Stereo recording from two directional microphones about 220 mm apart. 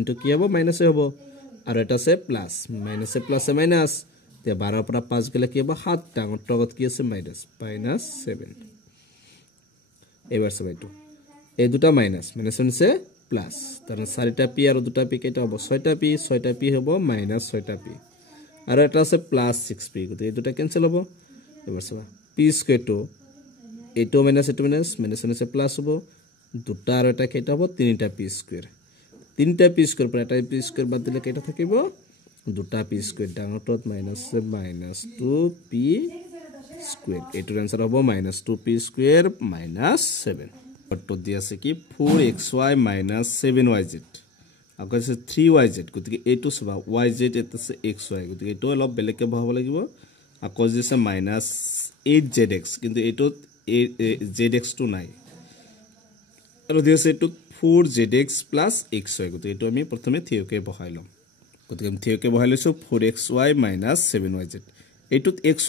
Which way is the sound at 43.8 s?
55° left (ahead or behind).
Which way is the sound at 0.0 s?
45° left (ahead or behind).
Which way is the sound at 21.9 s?
45° left (ahead or behind).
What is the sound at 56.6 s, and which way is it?
Speech, 55° left (ahead or behind).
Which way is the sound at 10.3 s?
50° left (ahead or behind).